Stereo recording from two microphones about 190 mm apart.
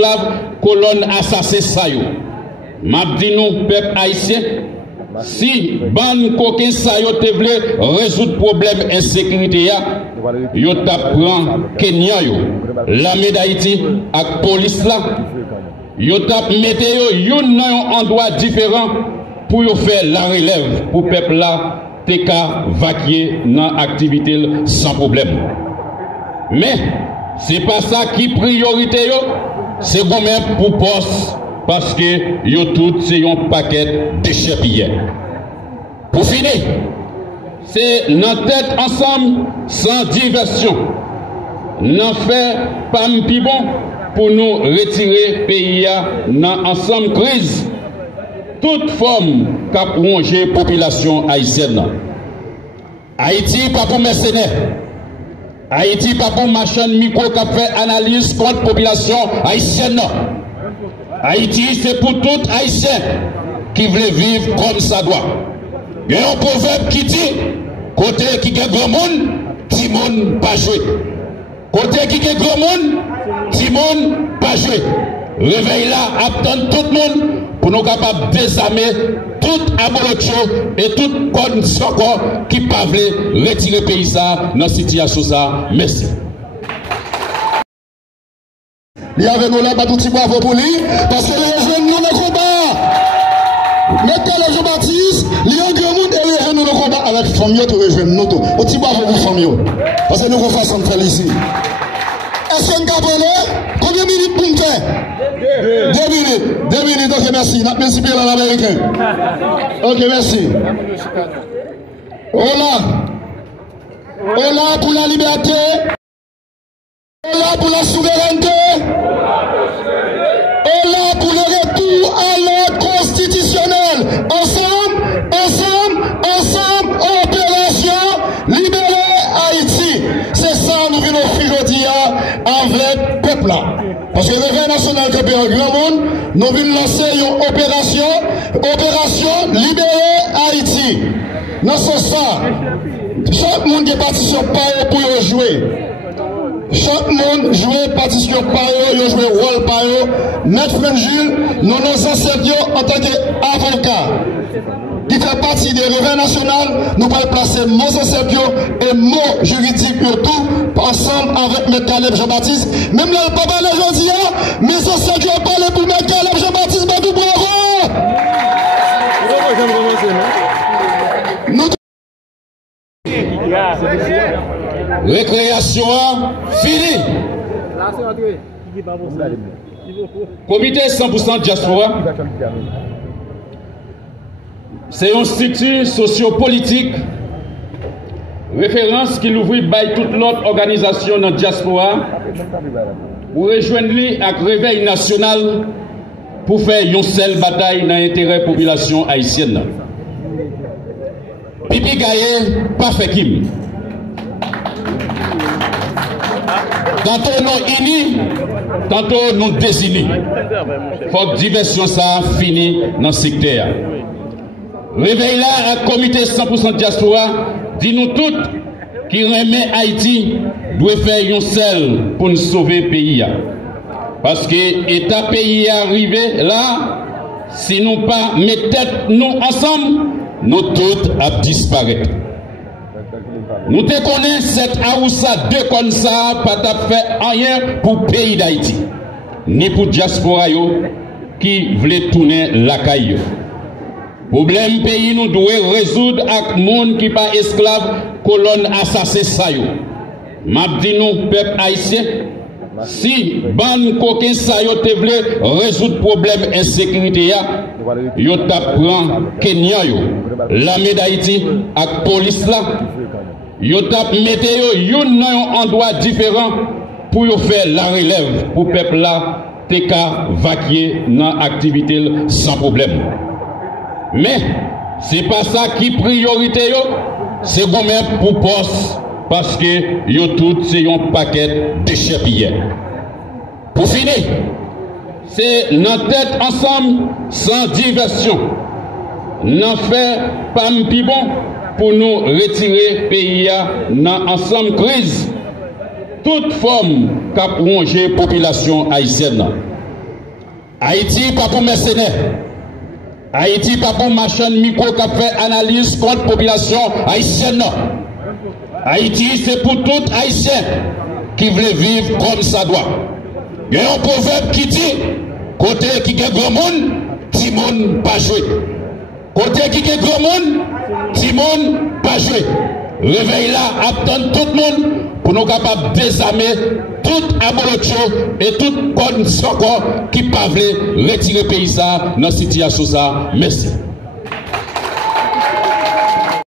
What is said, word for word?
colonne assassin ça yo. M'a dit nous peuple haïtien si ban coquin ça yo te vle résoudre problème insécurité ya yo t'a prend Kenya yo l'armée d'Haïti ak police là yo t'a mette yo yon nan un endroit différent pour yo faire la relève pour peuple là te ka vaquer dans activité sans problème. Mais c'est pas ça qui priorité yo, c'est bon même pour poste parce que yo tout c'est un paquet de déchets. Pour finir, c'est notre tête ensemble sans diversion. N'en fait pas plus bon pour nous retirer pays dans ensemble crise. Toute forme qu'a rongé la population haïtienne. Haïti pas pour mercenaires. Haïti pas pour machin micro qui fait analyse contre la population haïtienne. Haïti c'est pour tout haïtien qui veut vivre comme ça doit. Il y a un proverbe qui dit côté qui est grand monde, petit monde pas jouer. Côté qui est grand monde, petit monde pas jouer. Réveille là, attend tout le monde pour nous capables de désarmer toute abolition et toute condition qui peuvent retirer le pays ça dans cette situation ça. Merci. Il y avait nous là, pas tout petit bravo pour lui, parce que les jeunes nous le combat. Mettez les jeunes baptistes, les gens monde et les jeunes nous le combat avec famille, tous les jeunes nous tout. Au petit bravo pour famille. Parce que nous avons façon de faire ici. Est-ce qu'on peut parler? Combien de minutes pour me faire? Deux minutes. Deux minutes, ok, merci. Merci bien l'américain. Ok, merci. Hola. Hola pour la liberté. Hola pour la souveraineté. Hola pour le retour à l'ordre constitutionnel. Ensemble, ensemble, ensemble, opération libérer Haïti. C'est ça nous venons offrir aujourd'hui avec le peuple là. Parce que le réveil national qui est un grand monde, nous venons lancer une opération, opération libérer Haïti. Dans ce sens, chaque monde qui participe pas pour jouer. Chaque monde joue partition par eux, ils jouent rôle par eux. Notre frère Jules, nous nous enseignons en tant qu'avocats qui fait partie des réveils nationaux. Nous allons placer nos enseignants et mots juridiques pour tout ensemble avec M. Caleb Jean-Baptiste. Même là, le papa aujourd'hui, mes enseignants parlent pour M. Caleb Jean-Baptiste. Badou, bravo! Nous Récréation finie. Comité cent pour cent diaspora, c'est un structure sociopolitique, référence qui l'ouvre by toute l'autre organisation dans la diaspora pour rejoindre lui avec réveil national pour faire une seule bataille dans l'intérêt de la population haïtienne. Pipi Gaye, pas fait Kim. Tantôt nous unis, tantôt nous désignés. Faut que diversion ça finit dans le secteur. Réveil là, un comité cent pour cent diaspora, dis-nous toutes qui remet Haïti, doit faire une seule pour nous sauver le pays. Parce que l'État pays est arrivé là, si nous pas mettons tête nous ensemble, nous tous à disparaître. Nous te connaissons cette Aoussa deux comme ça, pas fait rien pour le pays d'Haïti, ni pour diaspora qui voulait tourner la caille. Problème pays nous devons résoudre avec les gens qui pas esclaves, colonne assassin ça yo. M'a dit nous peuple haïtien, si ban coquin ça yo te voulait résoudre problème insécurité ya, yo t'apprend Kenya yo, l'armée d'Haïti avec police là, yo tap mette yo yon nan yon endroit différent pour yo faire la relève pour peuple là te ka vaquer dans activité sans problème. Mais c'est pas ça qui priorité yo, c'est bon même pour poste parce que yo tout c'est un paquet de chépillés. Pour finir, c'est notre tête ensemble sans diversion. N'en fait pas m'pi bon pour nous retirer pays dans ensemble crise. Toute forme qu'a rongé population haïtienne. Haïti pas pour mercenaires. Haïti pas pour machin micro qui fait analyse contre population haïtienne. Haïti c'est pour tout haïtien qui veut vivre comme ça doit. Il y a un proverbe qui dit côté qui est grand monde, petit monde pas jouer. Côté qui est grand monde, petit monde pas jouer. Réveil là, attend tout le monde pour nous capables de désarmer tout abolocho et tout condition qui peuvent retirer le pays ça dans la situation ça. Merci.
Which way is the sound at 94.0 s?
25° right (ahead or behind).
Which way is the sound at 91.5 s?
45° right (ahead or behind).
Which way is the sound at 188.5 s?
30° right (ahead or behind).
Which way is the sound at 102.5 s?
25° right (ahead or behind).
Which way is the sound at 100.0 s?
15° right (ahead or behind).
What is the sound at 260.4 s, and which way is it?
A man's voice, 30° right (ahead or behind).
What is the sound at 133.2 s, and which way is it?
Music, 25° right (ahead or behind).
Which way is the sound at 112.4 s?
25° right (ahead or behind).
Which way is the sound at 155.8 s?
25° right (ahead or behind).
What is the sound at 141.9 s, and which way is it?
A man's voice, 25° right (ahead or behind).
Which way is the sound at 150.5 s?
5° right (ahead or behind).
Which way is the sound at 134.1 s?
25° right (ahead or behind).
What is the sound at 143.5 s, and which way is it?
Speech, 5° right (ahead or behind).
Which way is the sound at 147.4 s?
5° right (ahead or behind).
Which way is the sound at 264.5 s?
25° right (ahead or behind).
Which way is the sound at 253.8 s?
30° right (ahead or behind).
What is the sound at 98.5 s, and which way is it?
Music, 5° right (ahead or behind).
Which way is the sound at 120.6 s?
25° right (ahead or behind).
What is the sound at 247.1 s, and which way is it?
A man's voice, 25° right (ahead or behind).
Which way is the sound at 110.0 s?
25° right (ahead or behind).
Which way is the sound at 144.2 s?
30° right (ahead or behind).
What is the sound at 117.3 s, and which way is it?
Music, 25° right (ahead or behind).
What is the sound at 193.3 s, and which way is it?
A man's voice, 30° right (ahead or behind).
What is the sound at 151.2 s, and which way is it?
A man's voice, 30° right (ahead or behind).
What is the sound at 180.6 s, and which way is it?
A man's voice, 35° right (ahead or behind).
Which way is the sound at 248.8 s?
10° right (ahead or behind).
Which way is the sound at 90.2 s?
5° right (ahead or behind).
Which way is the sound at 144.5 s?
5° right (ahead or behind).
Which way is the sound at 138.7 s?
5° right (ahead or behind).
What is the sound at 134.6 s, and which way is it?
A man's voice, 25° right (ahead or behind).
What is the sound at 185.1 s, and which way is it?
A man's voice, 30° right (ahead or behind).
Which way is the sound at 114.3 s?
25° right (ahead or behind).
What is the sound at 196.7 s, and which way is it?
A man's voice, 25° right (ahead or behind).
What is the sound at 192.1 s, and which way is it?
A man's voice, 50° right (ahead or behind).